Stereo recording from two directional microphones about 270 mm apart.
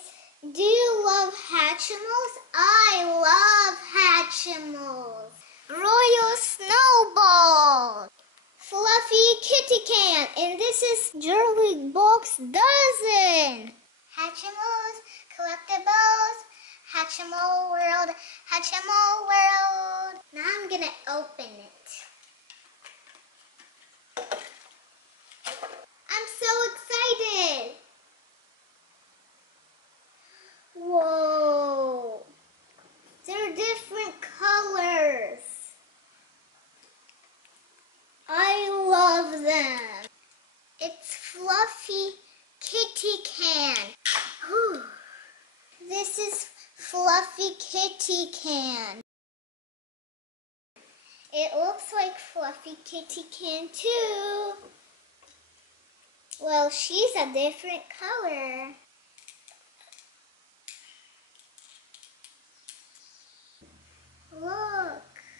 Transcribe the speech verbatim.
Do you love Hatchimals? I love Hatchimals. Royal Snowball. Fluffy Kitty Can. And this is Jewelry Box Dozen. Hatchimals, collectibles, Hatchimal World, Hatchimal World. Now I'm going to open it. I'm so excited. Whoa. They're different colors. I love them. It's Fluffy Kitty Can. Ooh. This is Fluffy Kitty Can. It looks like Fluffy Kitty Can too. Well, she's a different color. Look,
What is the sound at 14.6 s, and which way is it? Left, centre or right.
Child singing, centre.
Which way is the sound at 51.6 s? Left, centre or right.
Centre.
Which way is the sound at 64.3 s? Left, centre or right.
Centre.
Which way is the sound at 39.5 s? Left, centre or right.
Centre.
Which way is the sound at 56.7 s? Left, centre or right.
Centre.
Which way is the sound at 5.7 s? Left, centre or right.
Centre.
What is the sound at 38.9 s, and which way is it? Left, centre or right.
Child singing, centre.